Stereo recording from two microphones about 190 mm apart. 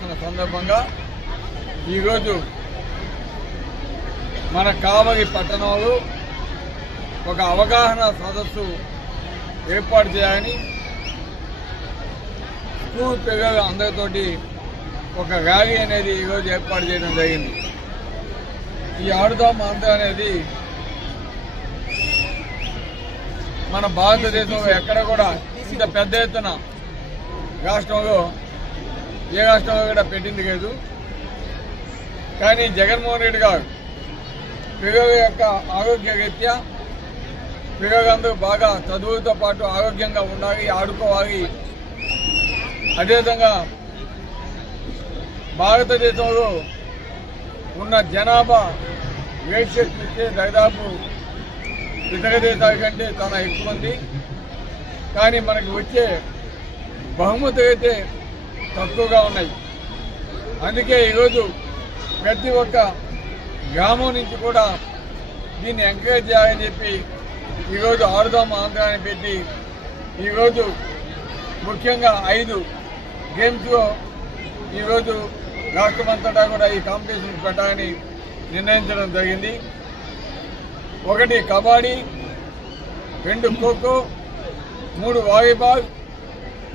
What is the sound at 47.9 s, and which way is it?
Speech, 10° right (ahead or behind).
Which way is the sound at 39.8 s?
10° right (ahead or behind).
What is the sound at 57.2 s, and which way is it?
Speech, 10° right (ahead or behind).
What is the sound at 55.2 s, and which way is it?
Speech, 10° right (ahead or behind).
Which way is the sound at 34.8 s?
15° right (ahead or behind).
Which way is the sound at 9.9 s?
10° right (ahead or behind).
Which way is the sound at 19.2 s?
10° right (ahead or behind).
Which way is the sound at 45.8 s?
10° right (ahead or behind).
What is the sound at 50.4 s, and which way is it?
Speech, 15° right (ahead or behind).